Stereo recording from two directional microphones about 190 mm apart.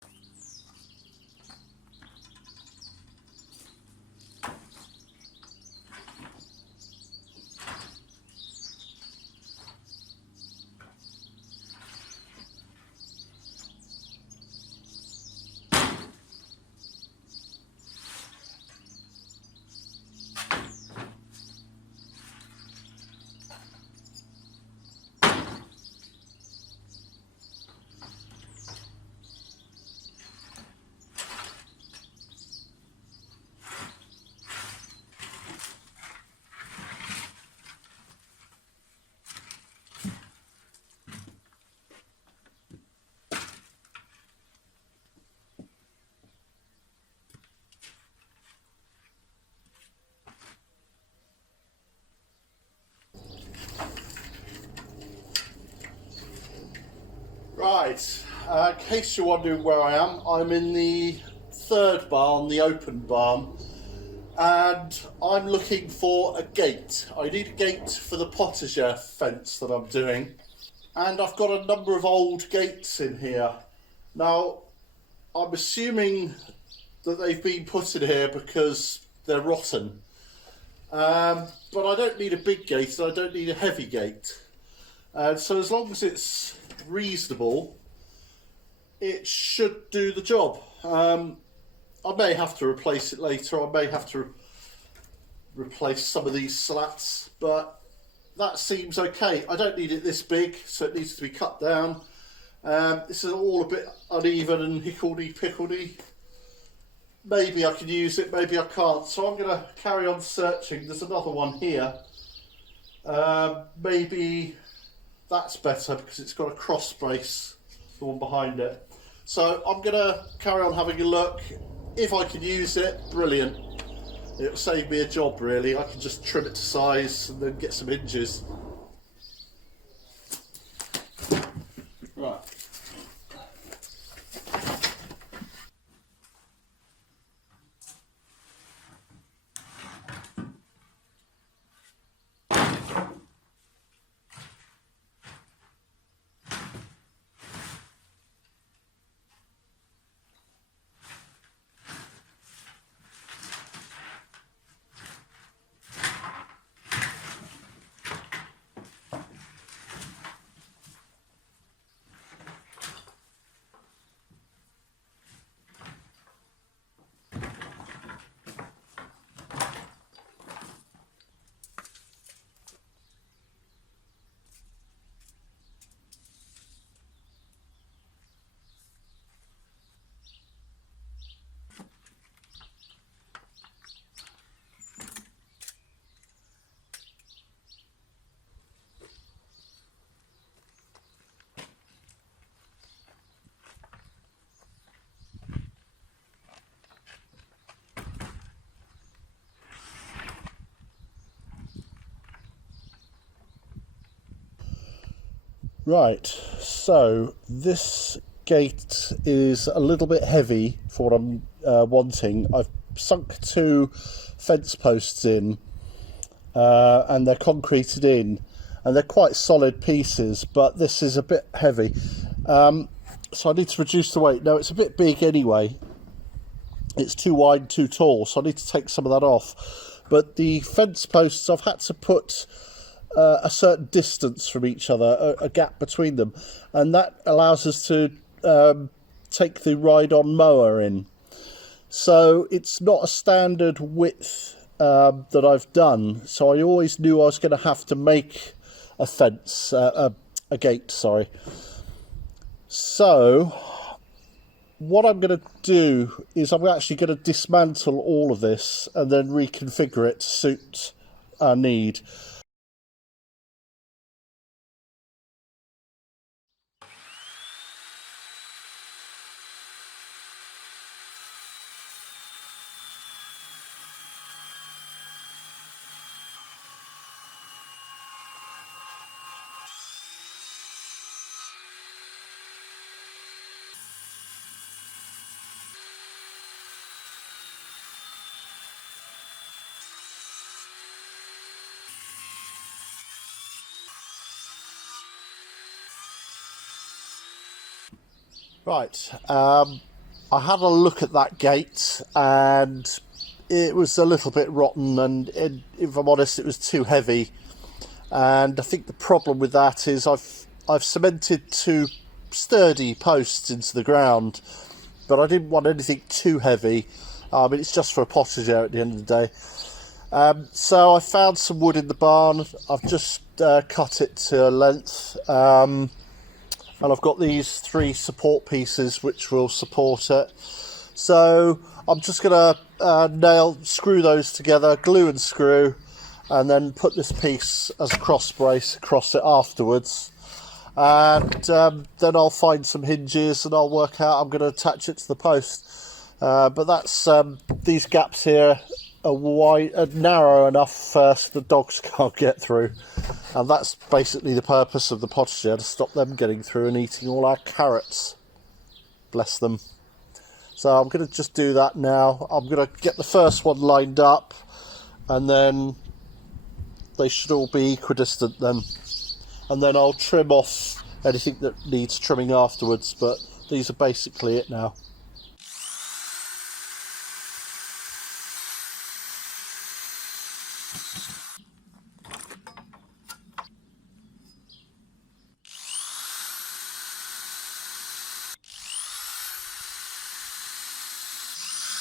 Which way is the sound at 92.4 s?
25° left (ahead or behind).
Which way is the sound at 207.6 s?
30° left (ahead or behind).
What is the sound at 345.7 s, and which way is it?
Speech, 15° left (ahead or behind).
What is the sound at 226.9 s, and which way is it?
Speech, 20° left (ahead or behind).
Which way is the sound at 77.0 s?
25° left (ahead or behind).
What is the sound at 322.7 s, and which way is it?
Speech, 20° left (ahead or behind).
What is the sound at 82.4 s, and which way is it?
Speech, 25° left (ahead or behind).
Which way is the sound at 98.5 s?
25° left (ahead or behind).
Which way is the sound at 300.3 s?
25° left (ahead or behind).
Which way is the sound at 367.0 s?
30° left (ahead or behind).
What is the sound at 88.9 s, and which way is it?
Speech, 25° left (ahead or behind).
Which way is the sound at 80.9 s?
30° left (ahead or behind).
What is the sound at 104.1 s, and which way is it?
Speech, 30° left (ahead or behind).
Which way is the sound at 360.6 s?
15° left (ahead or behind).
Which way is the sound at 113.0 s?
25° left (ahead or behind).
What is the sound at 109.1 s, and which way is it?
Speech, 30° left (ahead or behind).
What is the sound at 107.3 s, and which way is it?
Speech, 25° left (ahead or behind).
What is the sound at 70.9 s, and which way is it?
Speech, 25° left (ahead or behind).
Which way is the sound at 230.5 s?
25° left (ahead or behind).